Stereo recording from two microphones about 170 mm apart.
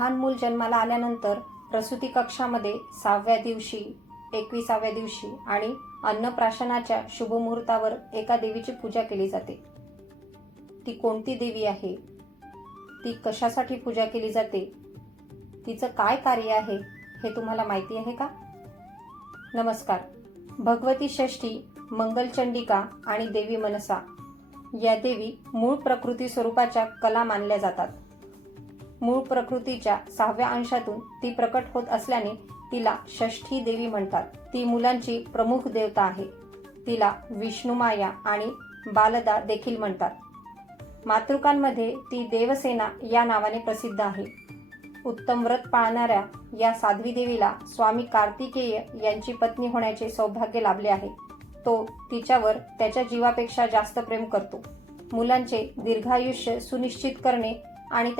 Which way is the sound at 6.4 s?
15° left (ahead or behind).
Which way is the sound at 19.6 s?
15° left (ahead or behind).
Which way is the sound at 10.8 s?
15° left (ahead or behind).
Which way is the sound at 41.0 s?
15° left (ahead or behind).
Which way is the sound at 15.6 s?
15° left (ahead or behind).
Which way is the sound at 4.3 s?
10° left (ahead or behind).